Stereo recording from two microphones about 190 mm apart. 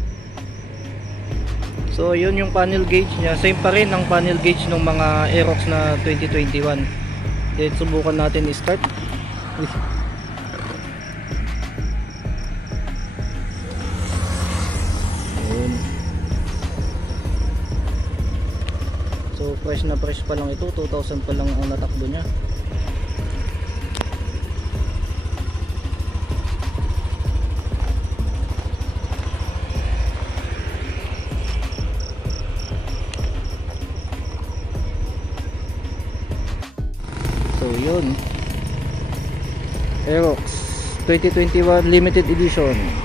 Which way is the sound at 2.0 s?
5° right (ahead or behind).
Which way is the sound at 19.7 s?
20° right (ahead or behind).